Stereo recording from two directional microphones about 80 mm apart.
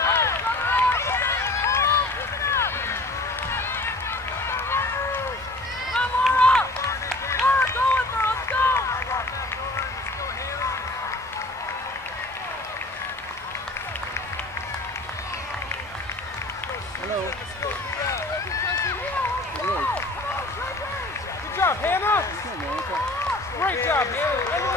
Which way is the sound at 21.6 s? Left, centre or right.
Left.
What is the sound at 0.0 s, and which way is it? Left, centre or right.
Run, left.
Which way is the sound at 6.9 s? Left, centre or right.
Left.